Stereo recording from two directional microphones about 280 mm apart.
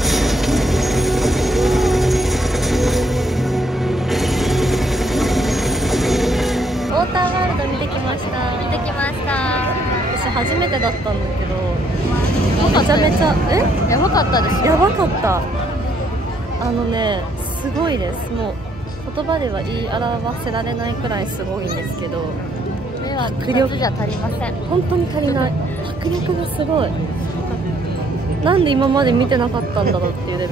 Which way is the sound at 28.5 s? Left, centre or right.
Centre.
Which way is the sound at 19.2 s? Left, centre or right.
Centre.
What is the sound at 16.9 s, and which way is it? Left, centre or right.
Speech, centre.